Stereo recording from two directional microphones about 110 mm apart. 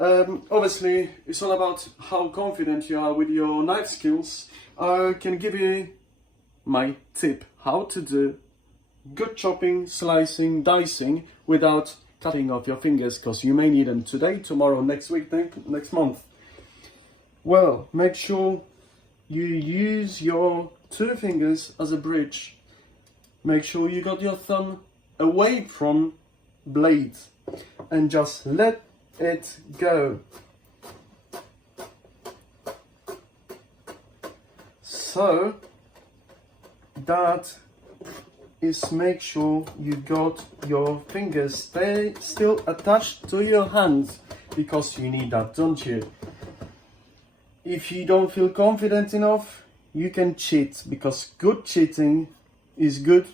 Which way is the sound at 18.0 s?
45° left (ahead or behind).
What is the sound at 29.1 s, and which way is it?
Speech, 15° left (ahead or behind).